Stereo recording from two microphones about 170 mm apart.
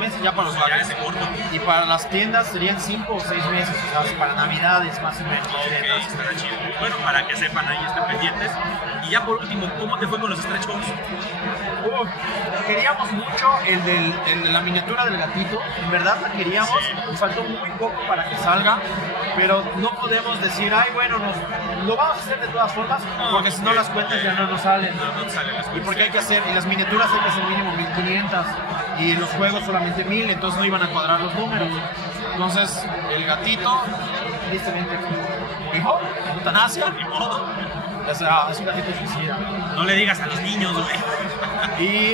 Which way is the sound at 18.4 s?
20° right (ahead or behind).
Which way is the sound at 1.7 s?
25° right (ahead or behind).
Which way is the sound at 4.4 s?
20° right (ahead or behind).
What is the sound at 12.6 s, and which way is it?
A man's voice, 15° right (ahead or behind).